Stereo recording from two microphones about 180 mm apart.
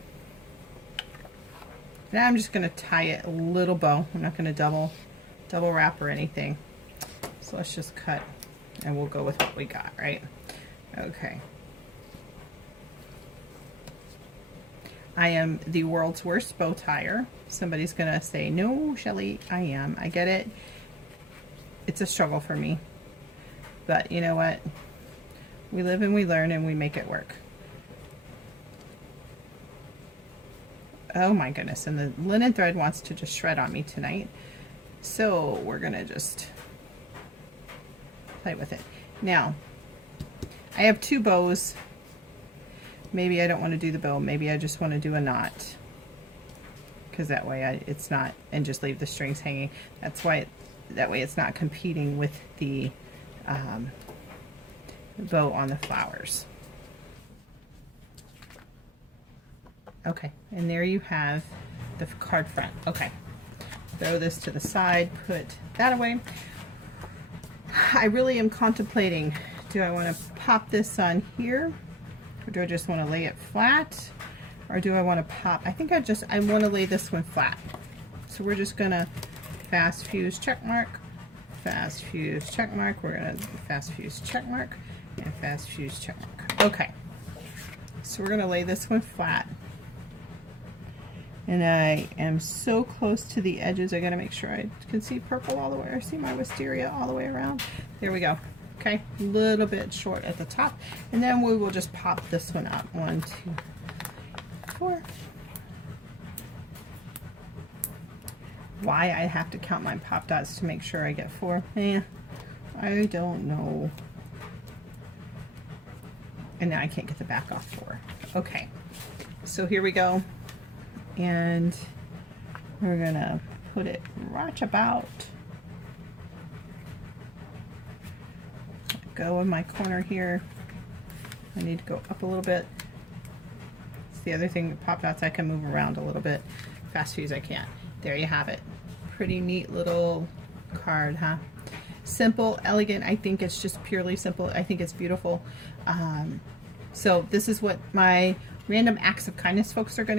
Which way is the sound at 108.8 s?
55° right (ahead or behind).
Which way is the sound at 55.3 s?
60° right (ahead or behind).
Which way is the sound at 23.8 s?
60° right (ahead or behind).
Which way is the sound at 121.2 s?
60° right (ahead or behind).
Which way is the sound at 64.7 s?
60° right (ahead or behind).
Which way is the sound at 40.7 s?
60° right (ahead or behind).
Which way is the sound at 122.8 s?
45° right (ahead or behind).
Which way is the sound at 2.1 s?
60° right (ahead or behind).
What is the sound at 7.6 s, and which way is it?
Speech, 60° right (ahead or behind).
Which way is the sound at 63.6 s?
65° right (ahead or behind).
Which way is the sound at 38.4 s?
60° right (ahead or behind).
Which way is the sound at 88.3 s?
60° right (ahead or behind).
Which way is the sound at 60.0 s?
60° right (ahead or behind).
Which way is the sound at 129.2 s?
55° right (ahead or behind).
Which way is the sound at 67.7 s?
60° right (ahead or behind).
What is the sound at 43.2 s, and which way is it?
Speech, 60° right (ahead or behind).